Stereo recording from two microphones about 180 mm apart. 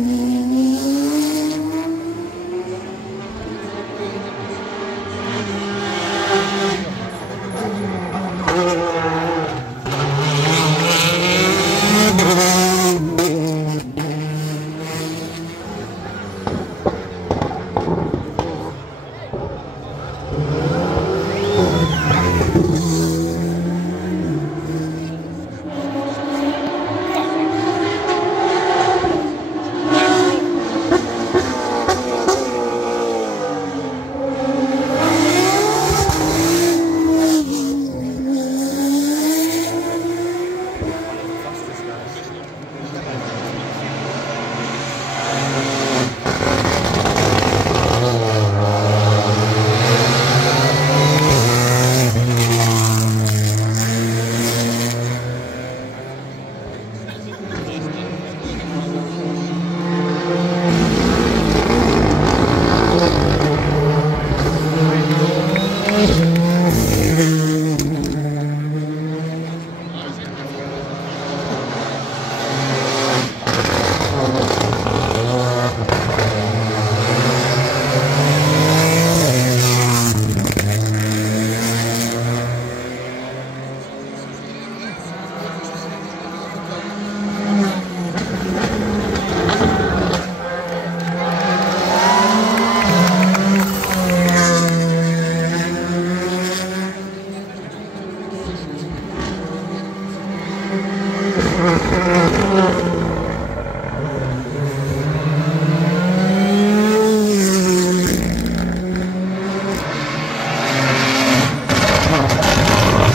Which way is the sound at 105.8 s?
35° left (ahead or behind).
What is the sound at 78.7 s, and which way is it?
Vehicle, 40° left (ahead or behind).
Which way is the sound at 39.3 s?
70° left (ahead or behind).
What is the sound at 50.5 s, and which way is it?
Vehicle, 35° left (ahead or behind).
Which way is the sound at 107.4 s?
50° left (ahead or behind).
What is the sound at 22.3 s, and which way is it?
Music, 50° left (ahead or behind).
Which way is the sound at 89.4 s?
25° left (ahead or behind).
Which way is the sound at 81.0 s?
90° left.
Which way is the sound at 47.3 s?
15° left (ahead or behind).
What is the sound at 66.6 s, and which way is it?
Vehicle, 50° left (ahead or behind).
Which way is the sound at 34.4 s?
30° left (ahead or behind).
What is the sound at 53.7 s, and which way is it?
Vehicle, 90° left.